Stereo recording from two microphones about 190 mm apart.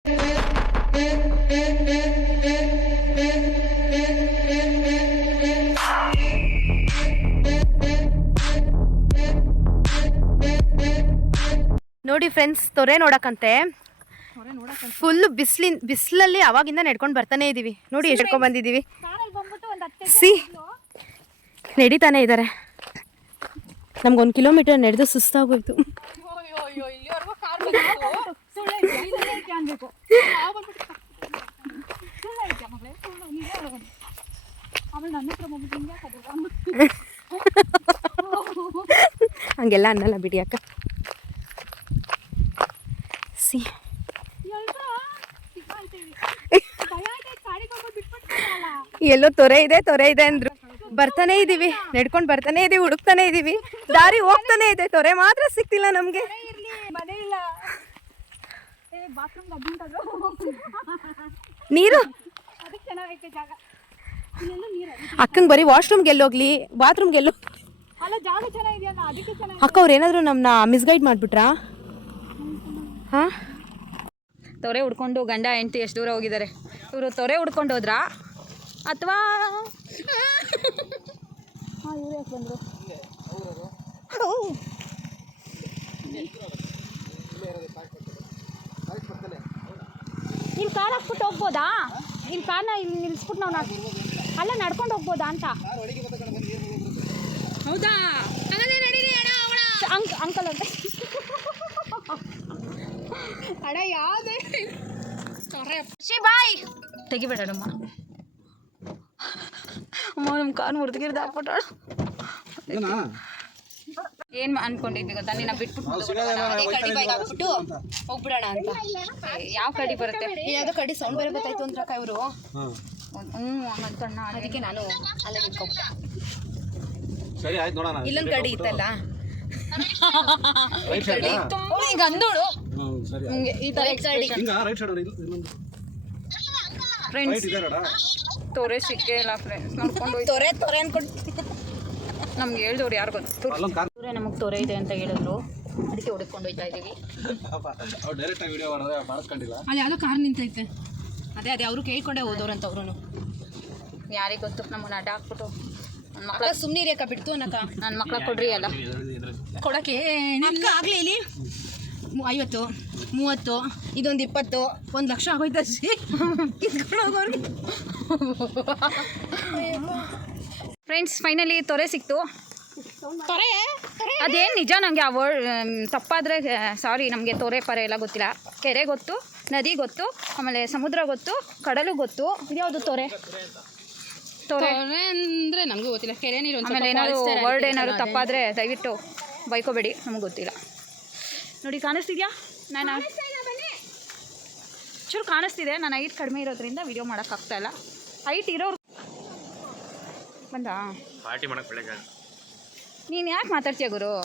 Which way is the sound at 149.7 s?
40° right (ahead or behind).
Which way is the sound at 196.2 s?
10° right (ahead or behind).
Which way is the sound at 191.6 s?
5° right (ahead or behind).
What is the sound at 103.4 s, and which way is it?
Speech, 45° left (ahead or behind).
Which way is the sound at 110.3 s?
20° left (ahead or behind).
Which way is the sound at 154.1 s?
15° left (ahead or behind).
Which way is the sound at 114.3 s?
Centre (ahead or behind).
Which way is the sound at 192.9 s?
55° left (ahead or behind).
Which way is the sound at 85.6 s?
40° left (ahead or behind).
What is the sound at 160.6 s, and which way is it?
Speech, 60° left (ahead or behind).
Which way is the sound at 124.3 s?
50° left (ahead or behind).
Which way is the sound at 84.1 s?
10° left (ahead or behind).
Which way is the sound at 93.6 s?
40° left (ahead or behind).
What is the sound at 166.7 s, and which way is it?
Speech, 60° left (ahead or behind).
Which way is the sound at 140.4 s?
35° left (ahead or behind).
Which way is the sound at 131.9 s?
25° left (ahead or behind).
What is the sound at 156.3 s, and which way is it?
Speech, 45° left (ahead or behind).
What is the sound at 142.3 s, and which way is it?
Speech, 15° left (ahead or behind).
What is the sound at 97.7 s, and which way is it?
Speech, 55° left (ahead or behind).